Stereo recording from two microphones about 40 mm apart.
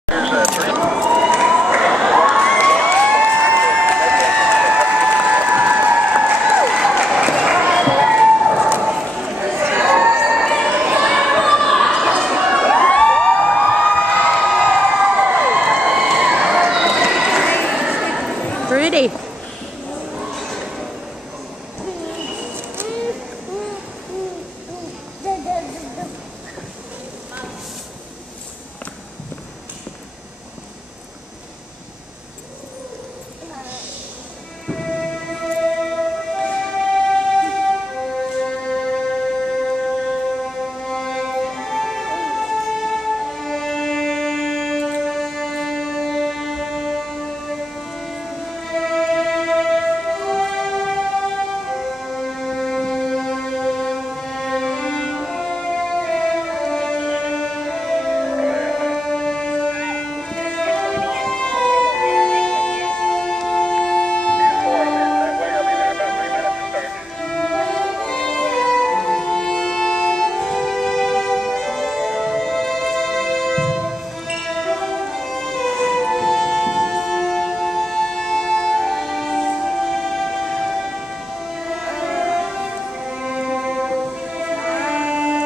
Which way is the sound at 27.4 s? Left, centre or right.
Centre.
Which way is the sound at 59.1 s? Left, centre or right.
Left.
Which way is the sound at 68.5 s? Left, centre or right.
Centre.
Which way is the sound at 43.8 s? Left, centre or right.
Centre.